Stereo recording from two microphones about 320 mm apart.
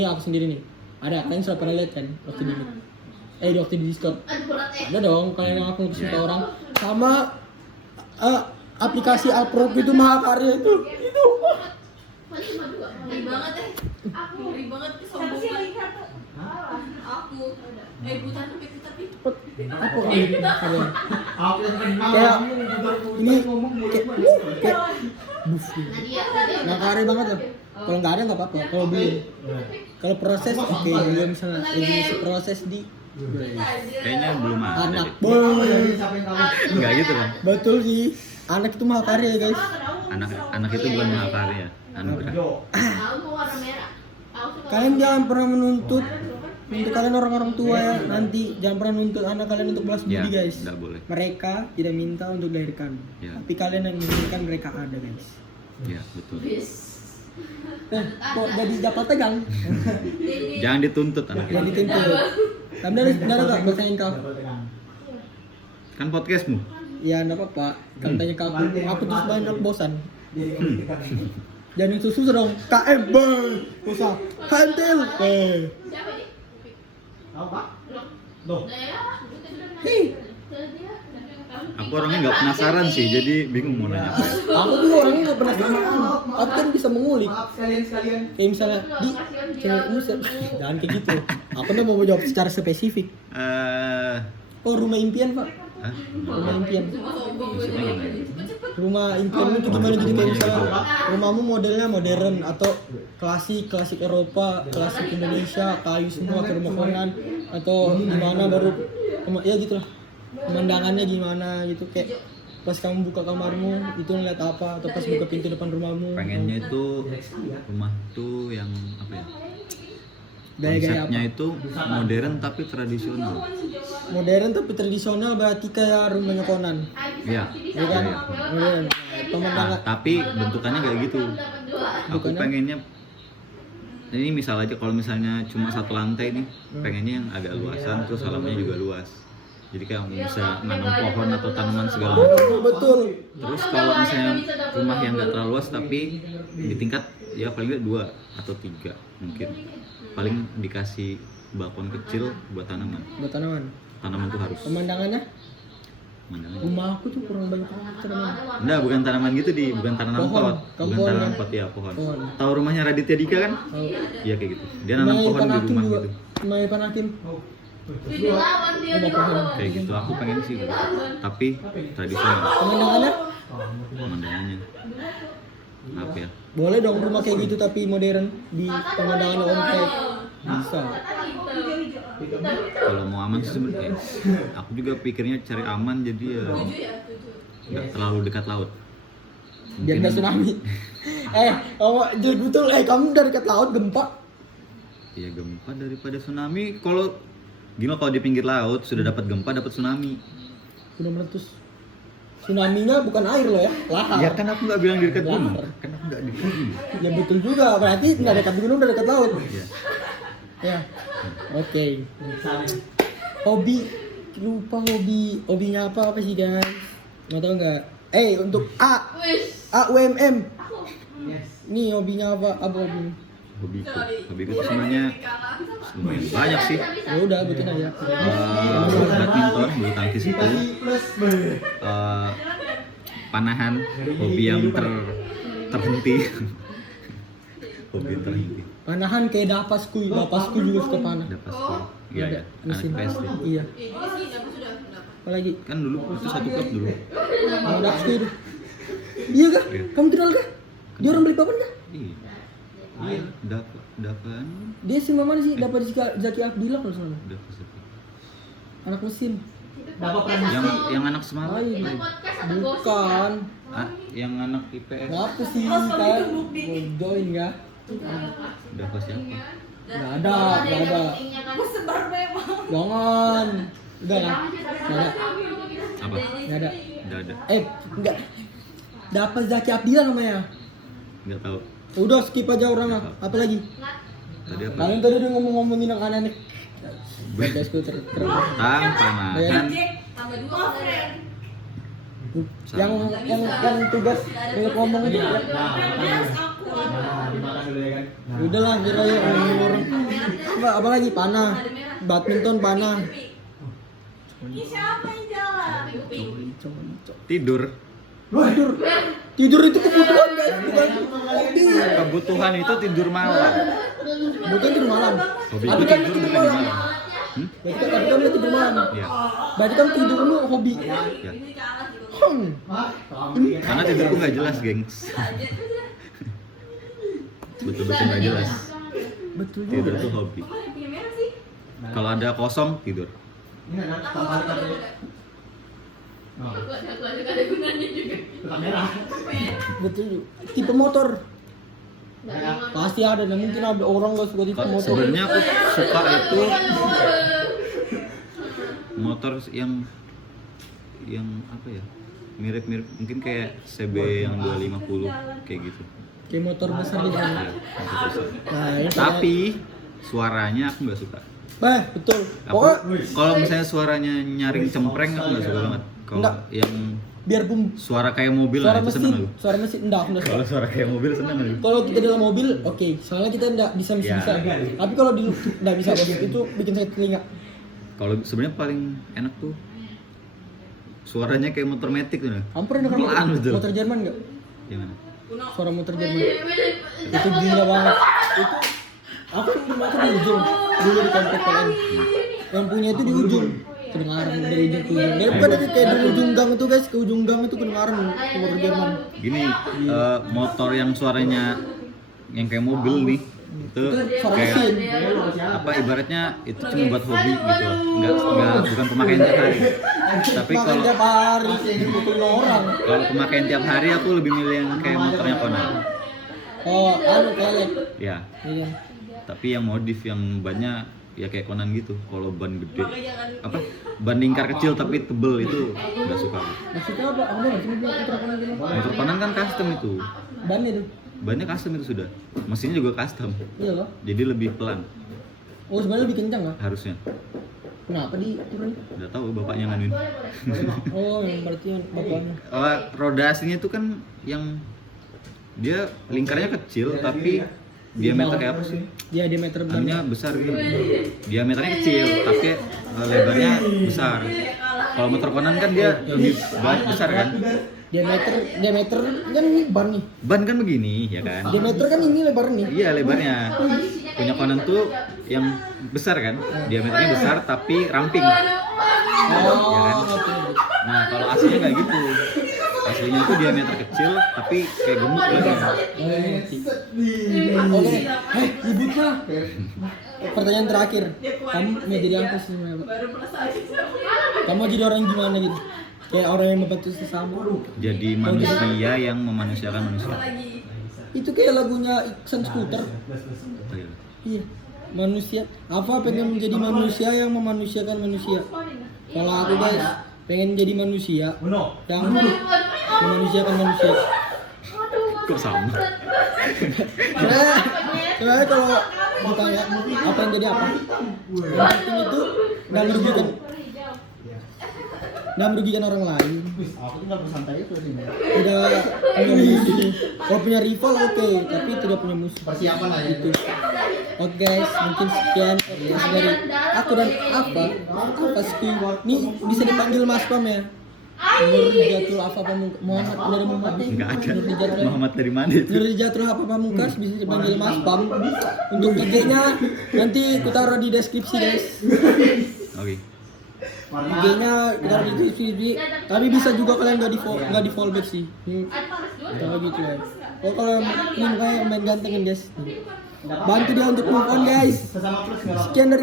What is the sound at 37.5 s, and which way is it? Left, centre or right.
Speech, centre.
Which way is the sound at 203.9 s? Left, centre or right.
Centre.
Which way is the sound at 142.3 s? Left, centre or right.
Centre.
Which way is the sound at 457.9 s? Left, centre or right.
Centre.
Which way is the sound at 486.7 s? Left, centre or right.
Centre.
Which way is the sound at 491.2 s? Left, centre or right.
Centre.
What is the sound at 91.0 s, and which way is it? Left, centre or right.
Speech, centre.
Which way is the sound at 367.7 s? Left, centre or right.
Centre.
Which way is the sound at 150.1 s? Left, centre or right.
Centre.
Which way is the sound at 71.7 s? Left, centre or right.
Centre.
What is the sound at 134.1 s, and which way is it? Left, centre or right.
Speech, centre.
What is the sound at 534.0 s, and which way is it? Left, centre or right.
Speech, centre.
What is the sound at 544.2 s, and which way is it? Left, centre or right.
A woman's voice, centre.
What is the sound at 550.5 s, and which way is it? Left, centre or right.
A woman's voice, centre.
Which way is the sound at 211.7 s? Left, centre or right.
Centre.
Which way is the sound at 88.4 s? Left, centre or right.
Centre.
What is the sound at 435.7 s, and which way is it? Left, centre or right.
A man's voice, centre.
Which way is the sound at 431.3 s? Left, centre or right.
Centre.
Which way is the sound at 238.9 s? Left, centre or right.
Centre.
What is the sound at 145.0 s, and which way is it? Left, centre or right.
A man's voice, centre.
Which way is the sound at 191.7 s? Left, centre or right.
Centre.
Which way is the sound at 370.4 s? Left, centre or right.
Centre.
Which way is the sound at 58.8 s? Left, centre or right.
Centre.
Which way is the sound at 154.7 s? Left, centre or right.
Centre.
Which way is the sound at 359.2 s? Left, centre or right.
Centre.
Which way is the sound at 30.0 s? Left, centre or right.
Centre.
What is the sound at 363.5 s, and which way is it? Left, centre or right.
A man's voice, centre.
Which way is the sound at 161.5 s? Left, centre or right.
Centre.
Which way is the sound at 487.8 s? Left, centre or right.
Centre.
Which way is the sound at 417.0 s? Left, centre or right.
Centre.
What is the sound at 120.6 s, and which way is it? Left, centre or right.
Speech, centre.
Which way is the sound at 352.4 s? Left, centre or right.
Centre.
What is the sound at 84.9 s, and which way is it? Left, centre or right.
A man's voice, centre.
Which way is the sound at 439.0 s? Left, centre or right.
Centre.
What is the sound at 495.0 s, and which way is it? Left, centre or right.
A man's voice, centre.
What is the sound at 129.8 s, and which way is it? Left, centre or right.
Speech, centre.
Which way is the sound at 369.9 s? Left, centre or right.
Centre.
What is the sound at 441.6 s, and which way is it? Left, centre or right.
Speech, centre.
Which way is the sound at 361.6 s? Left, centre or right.
Centre.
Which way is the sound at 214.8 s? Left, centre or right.
Centre.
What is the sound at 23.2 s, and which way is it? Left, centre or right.
Speech, centre.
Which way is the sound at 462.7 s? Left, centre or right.
Centre.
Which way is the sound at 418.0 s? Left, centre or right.
Centre.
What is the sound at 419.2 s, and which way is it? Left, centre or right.
Speech, centre.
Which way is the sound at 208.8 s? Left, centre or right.
Centre.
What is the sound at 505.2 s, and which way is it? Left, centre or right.
Speech, centre.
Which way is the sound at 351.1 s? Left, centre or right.
Centre.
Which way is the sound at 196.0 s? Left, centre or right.
Centre.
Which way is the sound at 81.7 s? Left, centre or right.
Centre.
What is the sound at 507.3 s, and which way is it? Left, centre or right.
A man's voice, centre.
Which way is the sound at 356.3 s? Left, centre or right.
Centre.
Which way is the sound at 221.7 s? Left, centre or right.
Centre.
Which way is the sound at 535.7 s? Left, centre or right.
Centre.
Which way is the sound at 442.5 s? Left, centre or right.
Centre.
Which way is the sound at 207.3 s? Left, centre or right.
Centre.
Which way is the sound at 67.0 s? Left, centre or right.
Centre.